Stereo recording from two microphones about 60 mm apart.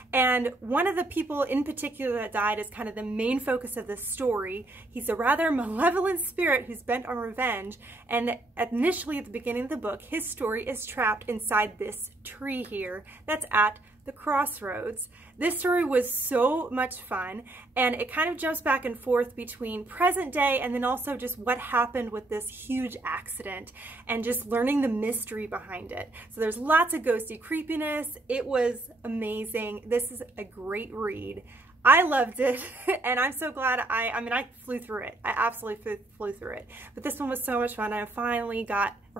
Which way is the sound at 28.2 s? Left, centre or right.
Centre.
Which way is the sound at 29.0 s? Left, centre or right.
Right.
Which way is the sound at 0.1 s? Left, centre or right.
Right.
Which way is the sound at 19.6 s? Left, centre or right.
Right.